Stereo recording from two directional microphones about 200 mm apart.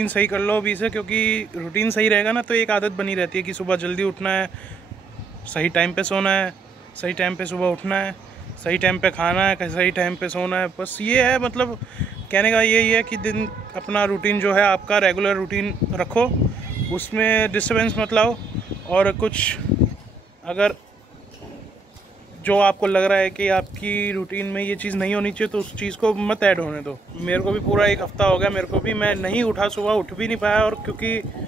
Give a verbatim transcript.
सही कर लो अभी से, क्योंकि रूटीन सही रहेगा ना तो एक आदत बनी रहती है कि सुबह जल्दी उठना है, सही टाइम पे सोना है, सही टाइम पे सुबह उठना है, सही टाइम पे खाना है, सही टाइम पे सोना है। बस ये है, मतलब कहने का यही है कि दिन अपना रूटीन जो है आपका रेगुलर रूटीन रखो, उसमें डिस्टर्बेंस मत लाओ। और कुछ अगर जो आपको लग रहा है कि आपकी रूटीन में ये चीज़ नहीं होनी चाहिए तो उस चीज़ को मत ऐड होने दो। मेरे को भी पूरा एक हफ़्ता हो गया, मेरे को भी मैं नहीं उठा, सुबह उठ भी नहीं पाया, और क्योंकि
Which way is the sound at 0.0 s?
10° left (ahead or behind).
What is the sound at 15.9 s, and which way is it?
A man's voice, 5° left (ahead or behind).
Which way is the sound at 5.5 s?
5° left (ahead or behind).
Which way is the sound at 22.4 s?
5° left (ahead or behind).